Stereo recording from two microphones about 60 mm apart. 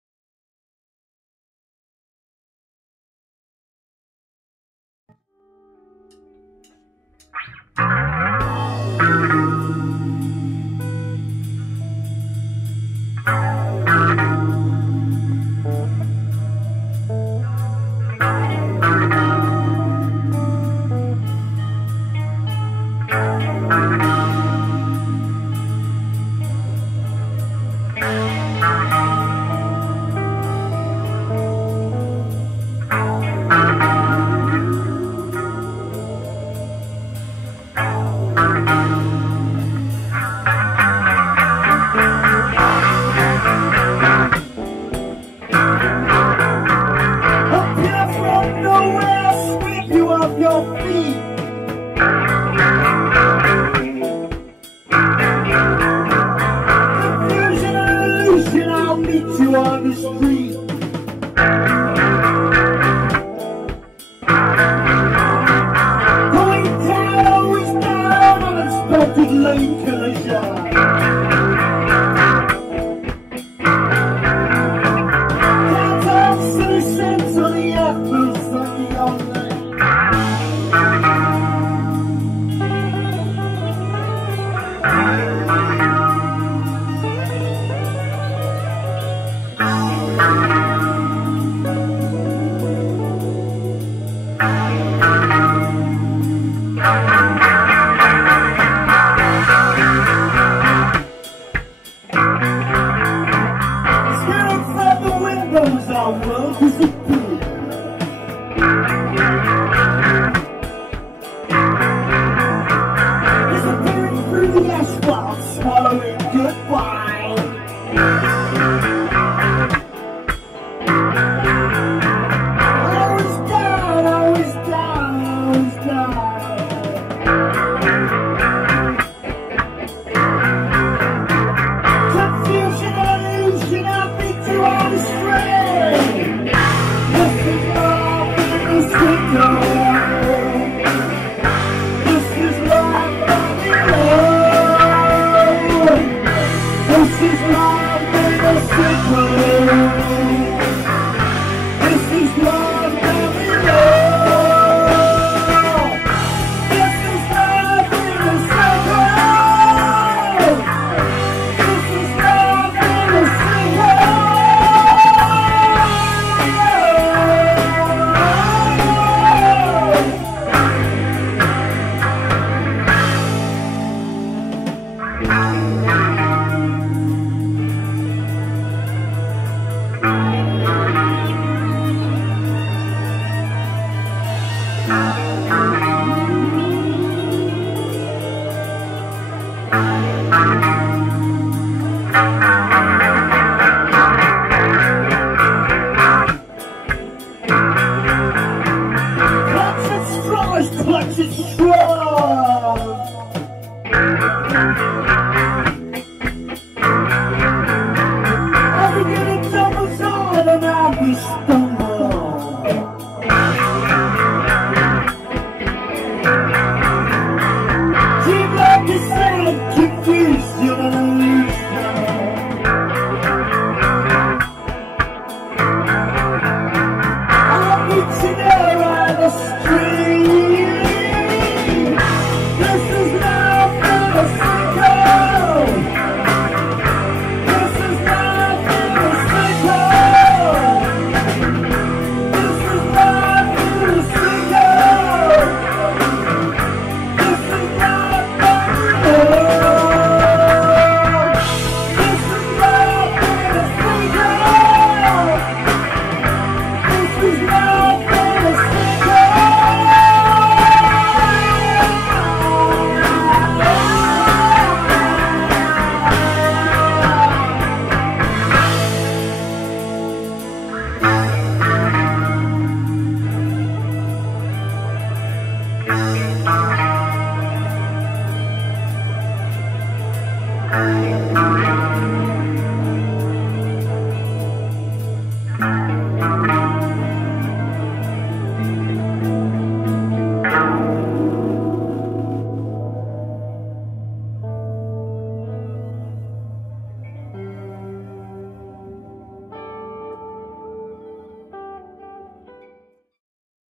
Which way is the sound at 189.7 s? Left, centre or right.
Right.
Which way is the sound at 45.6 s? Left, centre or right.
Right.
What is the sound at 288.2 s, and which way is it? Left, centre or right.
Music, left.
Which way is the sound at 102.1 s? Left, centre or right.
Right.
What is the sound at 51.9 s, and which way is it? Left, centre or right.
Music, right.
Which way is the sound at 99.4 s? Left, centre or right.
Right.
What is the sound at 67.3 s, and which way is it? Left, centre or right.
Music, right.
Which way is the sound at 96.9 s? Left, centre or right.
Right.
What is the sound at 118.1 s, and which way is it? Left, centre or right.
Music, right.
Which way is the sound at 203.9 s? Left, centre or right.
Right.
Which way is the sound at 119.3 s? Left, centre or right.
Right.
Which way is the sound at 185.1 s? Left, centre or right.
Right.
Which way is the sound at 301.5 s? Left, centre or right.
Left.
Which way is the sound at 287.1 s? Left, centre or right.
Left.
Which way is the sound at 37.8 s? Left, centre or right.
Right.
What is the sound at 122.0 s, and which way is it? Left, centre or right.
Music, right.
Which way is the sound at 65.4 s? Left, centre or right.
Right.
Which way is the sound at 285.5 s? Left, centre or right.
Right.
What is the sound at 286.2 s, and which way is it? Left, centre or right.
Music, right.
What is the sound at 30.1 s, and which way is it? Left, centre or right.
Music, left.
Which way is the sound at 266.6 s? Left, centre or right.
Right.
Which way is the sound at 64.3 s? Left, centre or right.
Right.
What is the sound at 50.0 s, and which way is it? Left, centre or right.
Music, right.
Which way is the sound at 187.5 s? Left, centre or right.
Left.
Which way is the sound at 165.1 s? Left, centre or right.
Right.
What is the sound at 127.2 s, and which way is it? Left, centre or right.
Music, right.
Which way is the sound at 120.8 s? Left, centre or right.
Right.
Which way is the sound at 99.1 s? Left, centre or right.
Right.